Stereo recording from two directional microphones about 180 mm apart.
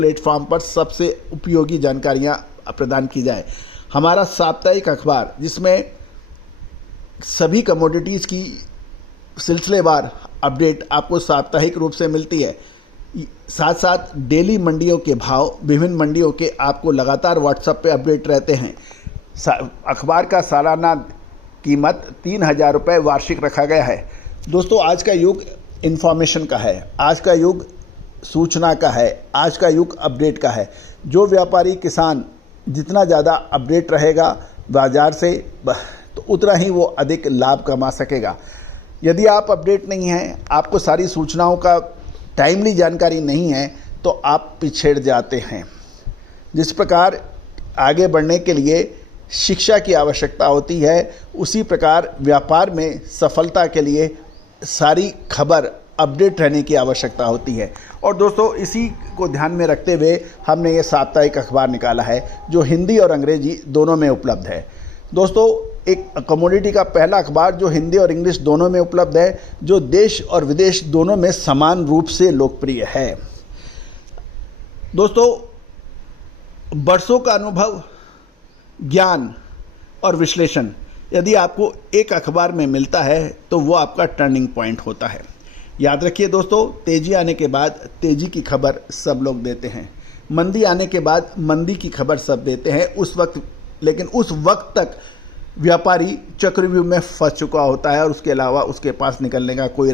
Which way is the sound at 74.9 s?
35° left (ahead or behind).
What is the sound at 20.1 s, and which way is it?
A man's voice, 5° right (ahead or behind).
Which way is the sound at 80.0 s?
35° left (ahead or behind).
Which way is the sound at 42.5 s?
15° right (ahead or behind).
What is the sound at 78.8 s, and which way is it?
A man's voice, 40° left (ahead or behind).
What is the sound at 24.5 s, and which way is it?
A man's voice, 30° left (ahead or behind).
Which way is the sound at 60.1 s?
20° right (ahead or behind).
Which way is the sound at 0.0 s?
35° left (ahead or behind).